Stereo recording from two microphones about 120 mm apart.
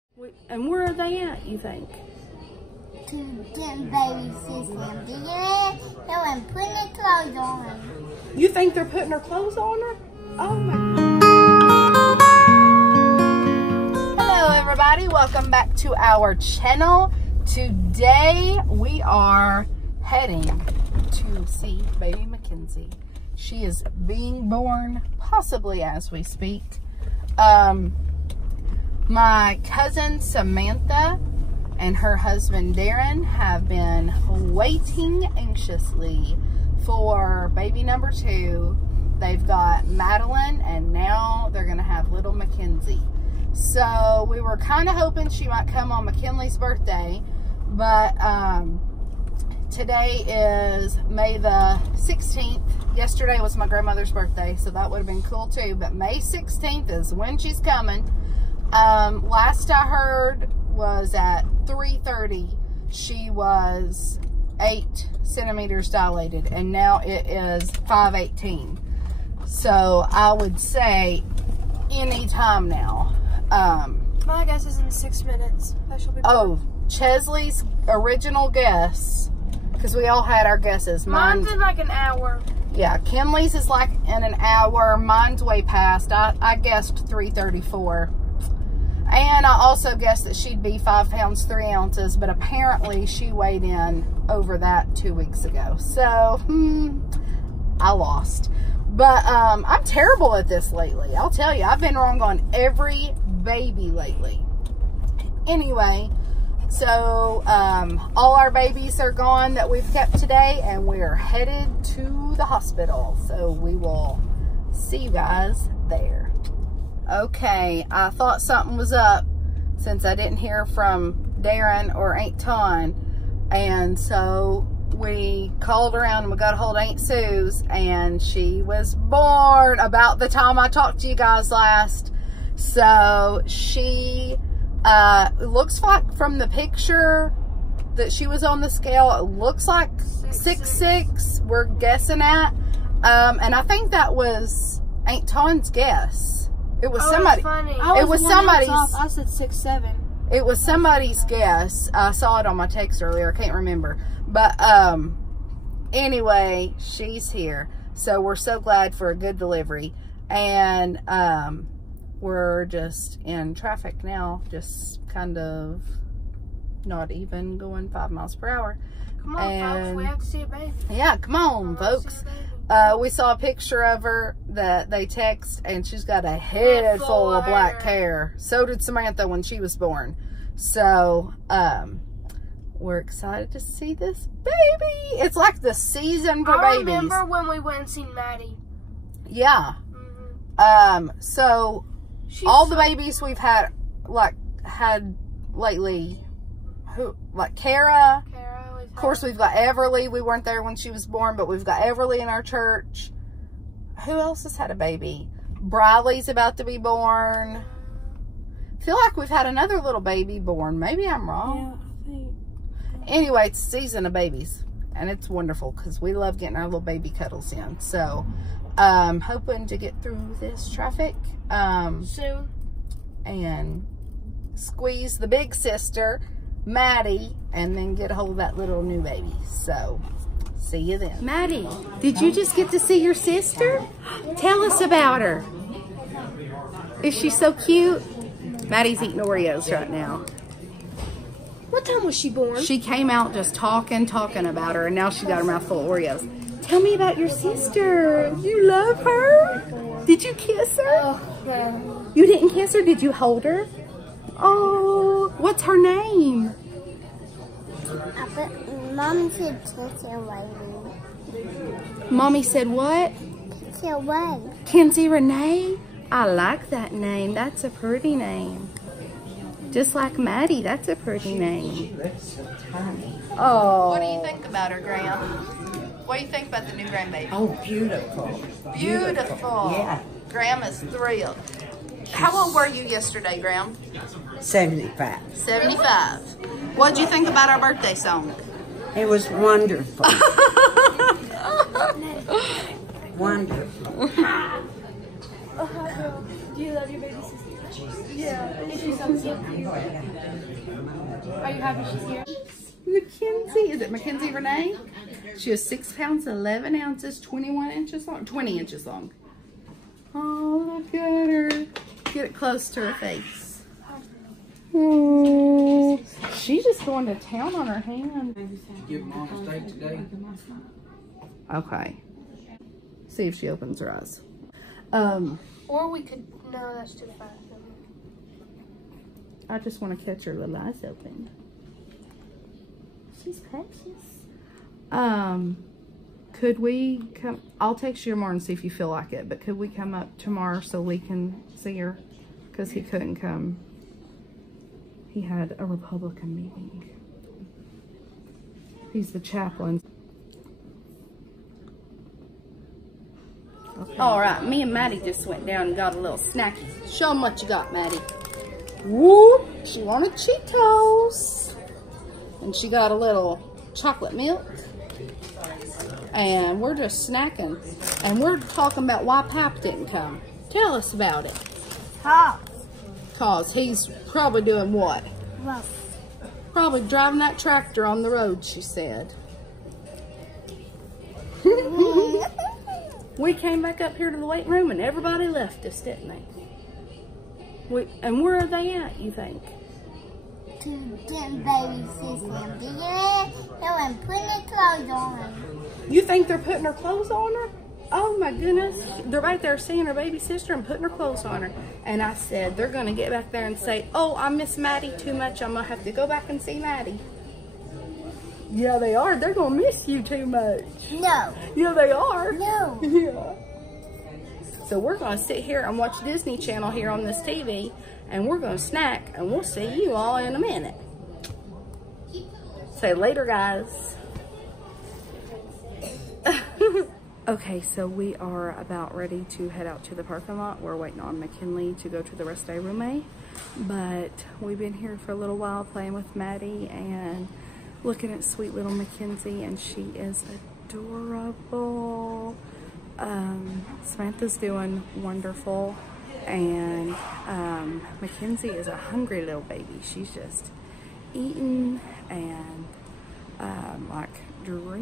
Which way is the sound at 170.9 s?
35° right (ahead or behind).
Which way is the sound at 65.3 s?
35° right (ahead or behind).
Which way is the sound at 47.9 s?
40° right (ahead or behind).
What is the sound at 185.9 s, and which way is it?
Speech, 35° right (ahead or behind).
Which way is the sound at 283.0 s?
40° left (ahead or behind).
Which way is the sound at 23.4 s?
40° right (ahead or behind).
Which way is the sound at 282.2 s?
15° left (ahead or behind).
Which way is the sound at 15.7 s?
35° right (ahead or behind).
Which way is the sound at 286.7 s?
60° left (ahead or behind).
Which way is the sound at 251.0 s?
75° left (ahead or behind).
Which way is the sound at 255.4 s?
Centre (ahead or behind).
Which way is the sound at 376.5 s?
45° left (ahead or behind).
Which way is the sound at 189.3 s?
40° right (ahead or behind).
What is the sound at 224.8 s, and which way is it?
A woman's voice, 40° right (ahead or behind).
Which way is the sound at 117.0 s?
35° right (ahead or behind).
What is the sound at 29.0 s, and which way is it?
A woman's voice, 45° right (ahead or behind).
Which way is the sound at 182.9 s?
35° right (ahead or behind).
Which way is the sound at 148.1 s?
40° right (ahead or behind).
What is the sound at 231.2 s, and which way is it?
A woman's voice, 5° right (ahead or behind).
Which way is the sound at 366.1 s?
40° left (ahead or behind).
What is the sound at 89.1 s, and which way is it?
A woman's voice, 40° right (ahead or behind).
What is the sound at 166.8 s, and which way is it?
A woman's voice, 40° right (ahead or behind).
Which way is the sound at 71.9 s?
40° right (ahead or behind).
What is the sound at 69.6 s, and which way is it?
A woman's voice, 40° right (ahead or behind).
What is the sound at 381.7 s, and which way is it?
Speech, 25° right (ahead or behind).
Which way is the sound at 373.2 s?
40° left (ahead or behind).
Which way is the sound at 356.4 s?
30° left (ahead or behind).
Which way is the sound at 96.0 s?
35° right (ahead or behind).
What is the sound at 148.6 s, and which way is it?
A woman's voice, 40° left (ahead or behind).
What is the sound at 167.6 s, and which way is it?
Speech, 30° right (ahead or behind).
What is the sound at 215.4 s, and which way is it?
A woman's voice, 35° right (ahead or behind).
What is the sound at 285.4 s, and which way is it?
A woman's voice, 40° left (ahead or behind).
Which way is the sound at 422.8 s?
15° left (ahead or behind).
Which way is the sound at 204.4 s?
25° right (ahead or behind).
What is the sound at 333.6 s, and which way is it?
Speech, 15° right (ahead or behind).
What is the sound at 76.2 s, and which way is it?
A woman's voice, 35° right (ahead or behind).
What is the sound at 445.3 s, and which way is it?
Speech, 15° right (ahead or behind).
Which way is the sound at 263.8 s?
30° right (ahead or behind).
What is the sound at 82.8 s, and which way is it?
A woman's voice, 35° right (ahead or behind).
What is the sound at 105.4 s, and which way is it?
A woman's voice, 40° right (ahead or behind).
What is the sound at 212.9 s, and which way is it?
Speech, 35° right (ahead or behind).